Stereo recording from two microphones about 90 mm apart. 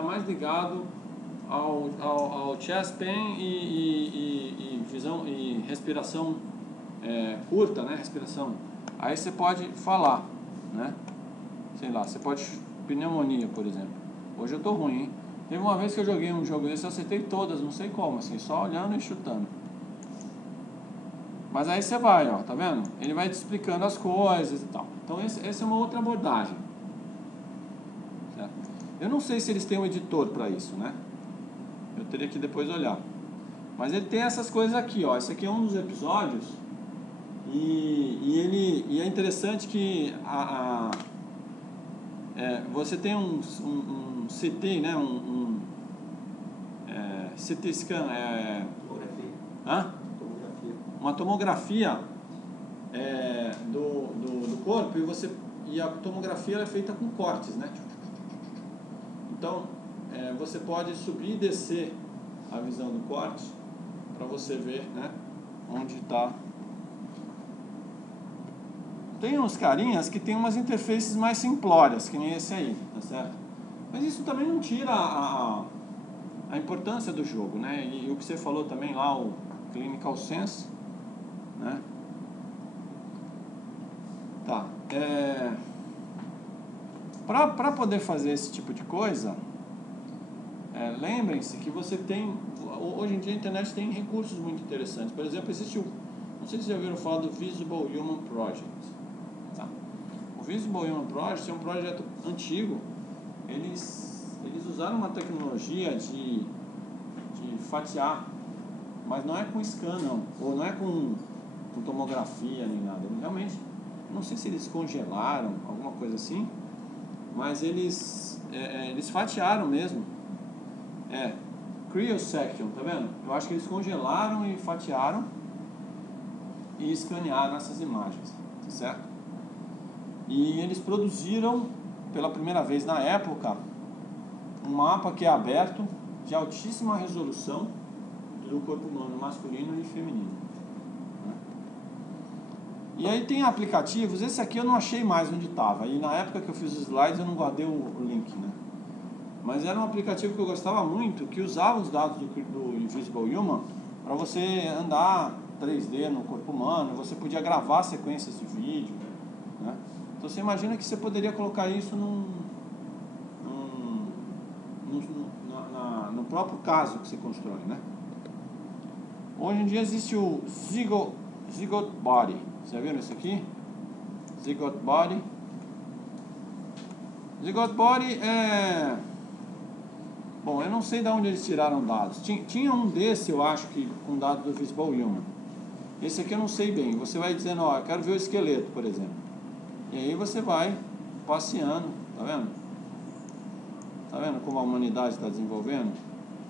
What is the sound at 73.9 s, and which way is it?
Speech, 30° left (ahead or behind).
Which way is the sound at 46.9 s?
25° left (ahead or behind).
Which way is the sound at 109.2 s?
35° left (ahead or behind).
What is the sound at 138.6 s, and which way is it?
A man's voice, 35° left (ahead or behind).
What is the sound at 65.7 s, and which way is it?
Speech, 25° left (ahead or behind).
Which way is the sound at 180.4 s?
25° left (ahead or behind).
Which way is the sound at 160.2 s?
30° left (ahead or behind).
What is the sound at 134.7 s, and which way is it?
A man's voice, 35° left (ahead or behind).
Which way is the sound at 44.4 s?
15° left (ahead or behind).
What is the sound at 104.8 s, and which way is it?
Speech, 40° left (ahead or behind).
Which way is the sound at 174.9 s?
30° left (ahead or behind).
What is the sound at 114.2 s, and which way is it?
Speech, 30° left (ahead or behind).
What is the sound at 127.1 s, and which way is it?
Speech, 30° left (ahead or behind).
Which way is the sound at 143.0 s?
25° left (ahead or behind).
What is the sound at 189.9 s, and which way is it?
A man's voice, 30° left (ahead or behind).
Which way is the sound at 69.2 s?
10° left (ahead or behind).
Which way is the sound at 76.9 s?
10° left (ahead or behind).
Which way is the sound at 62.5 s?
35° left (ahead or behind).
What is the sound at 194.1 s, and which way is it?
A man's voice, 35° left (ahead or behind).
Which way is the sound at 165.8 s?
35° left (ahead or behind).